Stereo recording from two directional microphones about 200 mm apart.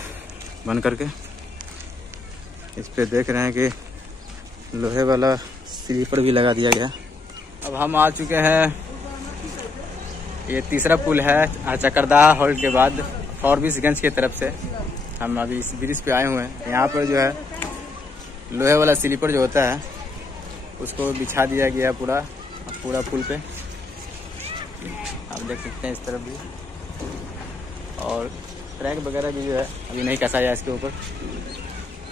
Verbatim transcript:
बंद करके इस पे देख रहे हैं कि लोहे वाला स्लीपर भी लगा दिया गया। अब हम आ चुके हैं, ये तीसरा पुल है चकरदाहा हॉल्ट के बाद फॉरबिसगंज की तरफ से हम अभी इस ब्रिज पे आए हुए हैं। यहाँ पर जो है लोहे वाला स्लीपर जो होता है उसको बिछा दिया गया पूरा पूरा पुल पे, आप देख सकते हैं इस तरफ भी। और ट्रैक वगैरह भी जो है अभी नहीं कसा है इसके ऊपर।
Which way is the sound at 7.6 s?
10° right (ahead or behind).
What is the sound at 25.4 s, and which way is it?
Speech, 5° right (ahead or behind).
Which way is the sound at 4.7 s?
20° right (ahead or behind).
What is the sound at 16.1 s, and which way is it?
Speech, 15° right (ahead or behind).